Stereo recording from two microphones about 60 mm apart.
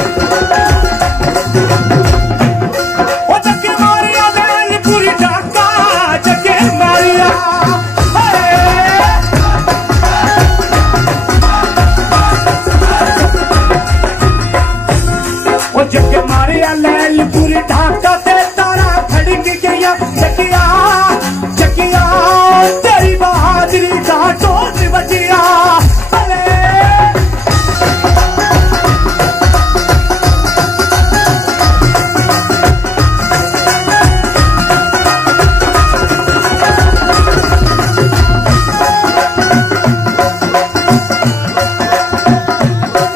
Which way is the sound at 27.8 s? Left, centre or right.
Left.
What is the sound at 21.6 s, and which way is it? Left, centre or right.
Music, left.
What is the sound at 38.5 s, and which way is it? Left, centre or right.
Music, left.